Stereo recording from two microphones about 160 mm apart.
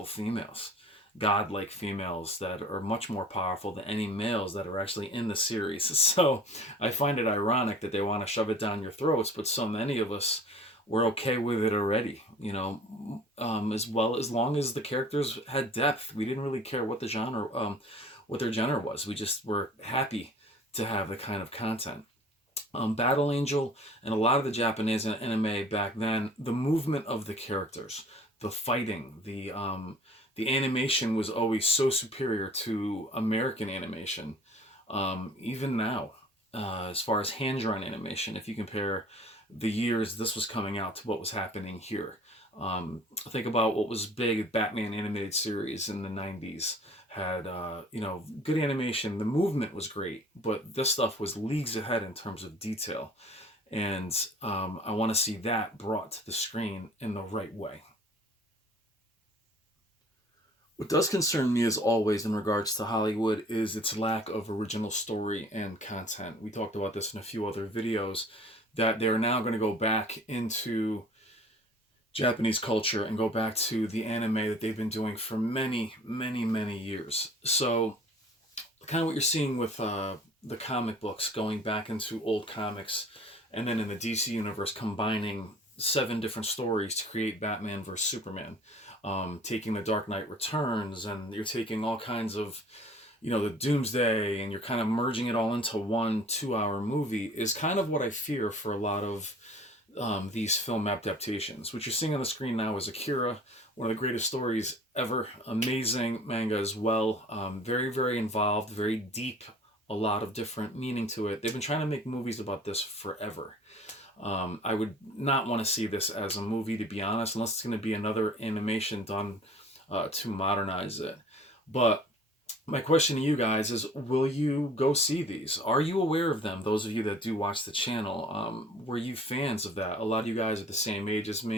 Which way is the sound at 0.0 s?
35° left (ahead or behind).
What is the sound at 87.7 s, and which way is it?
Speech, 50° left (ahead or behind).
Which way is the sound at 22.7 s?
40° left (ahead or behind).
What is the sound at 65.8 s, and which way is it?
Speech, 50° left (ahead or behind).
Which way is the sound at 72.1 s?
35° left (ahead or behind).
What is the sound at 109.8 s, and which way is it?
Speech, 40° left (ahead or behind).